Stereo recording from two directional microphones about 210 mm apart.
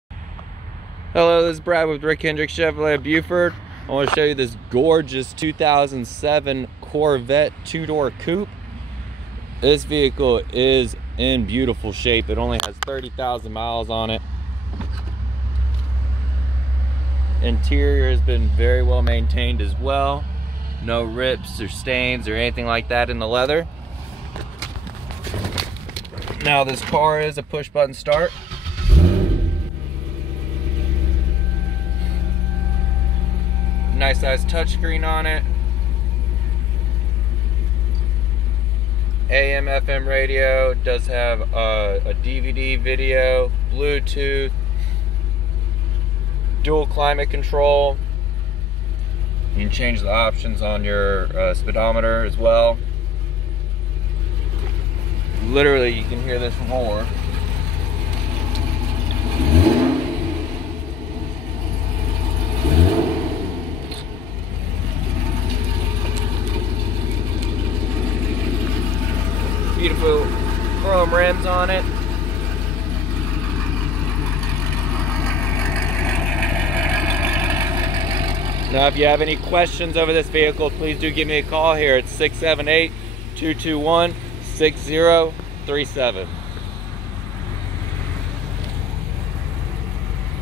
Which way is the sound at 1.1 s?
Centre (ahead or behind).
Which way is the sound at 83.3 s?
10° right (ahead or behind).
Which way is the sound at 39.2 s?
5° right (ahead or behind).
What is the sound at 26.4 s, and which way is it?
Speech, 10° left (ahead or behind).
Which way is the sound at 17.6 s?
10° left (ahead or behind).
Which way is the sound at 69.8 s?
5° right (ahead or behind).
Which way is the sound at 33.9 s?
Centre (ahead or behind).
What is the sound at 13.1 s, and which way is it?
Speech, 20° left (ahead or behind).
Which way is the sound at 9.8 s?
20° right (ahead or behind).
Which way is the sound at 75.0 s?
5° left (ahead or behind).